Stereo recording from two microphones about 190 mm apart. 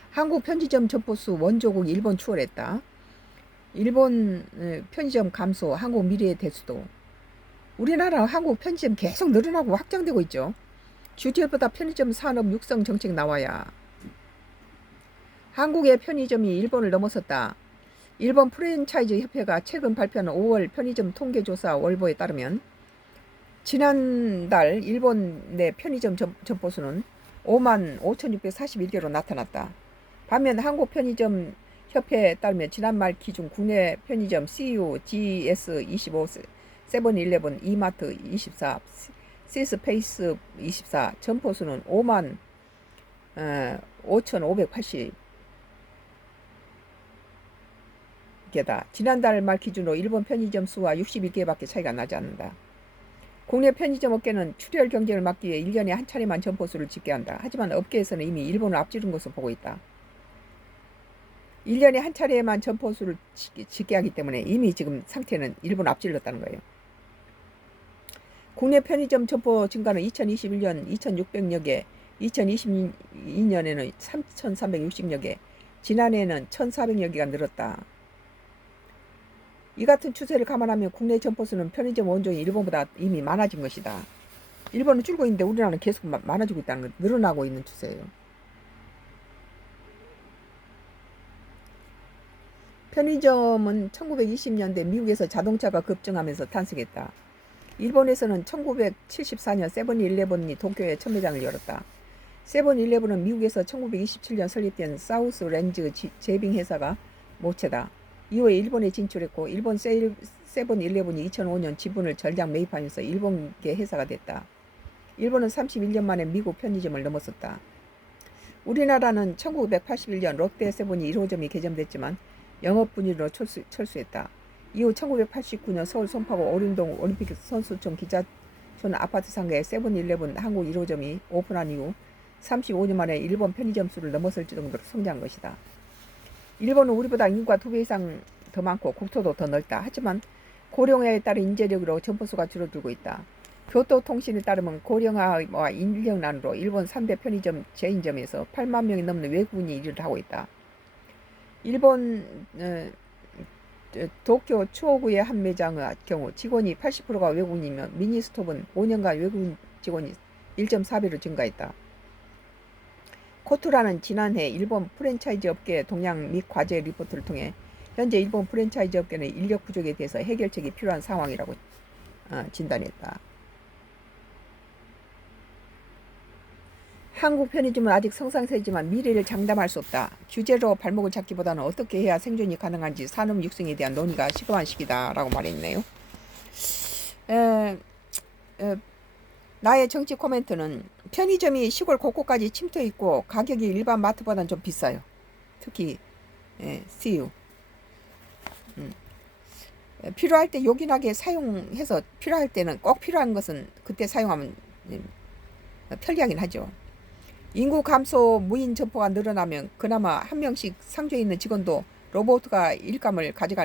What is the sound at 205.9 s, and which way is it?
Speech, centre (ahead or behind).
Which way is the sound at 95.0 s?
15° left (ahead or behind).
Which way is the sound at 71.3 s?
10° left (ahead or behind).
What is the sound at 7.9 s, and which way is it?
Speech, centre (ahead or behind).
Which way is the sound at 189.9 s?
5° right (ahead or behind).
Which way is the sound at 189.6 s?
5° right (ahead or behind).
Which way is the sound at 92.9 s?
20° left (ahead or behind).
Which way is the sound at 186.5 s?
Centre (ahead or behind).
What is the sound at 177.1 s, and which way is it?
A woman's voice, 15° left (ahead or behind).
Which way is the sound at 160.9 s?
10° left (ahead or behind).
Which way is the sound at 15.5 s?
5° left (ahead or behind).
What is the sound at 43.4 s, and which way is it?
Speech, 10° left (ahead or behind).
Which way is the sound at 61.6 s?
10° left (ahead or behind).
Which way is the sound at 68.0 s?
10° left (ahead or behind).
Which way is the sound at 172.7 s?
15° left (ahead or behind).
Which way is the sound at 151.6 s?
10° left (ahead or behind).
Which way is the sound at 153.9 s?
15° left (ahead or behind).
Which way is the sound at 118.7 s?
15° left (ahead or behind).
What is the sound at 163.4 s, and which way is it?
Speech, 15° left (ahead or behind).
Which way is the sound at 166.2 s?
10° left (ahead or behind).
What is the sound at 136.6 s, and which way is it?
A woman's voice, 10° left (ahead or behind).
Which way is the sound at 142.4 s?
10° left (ahead or behind).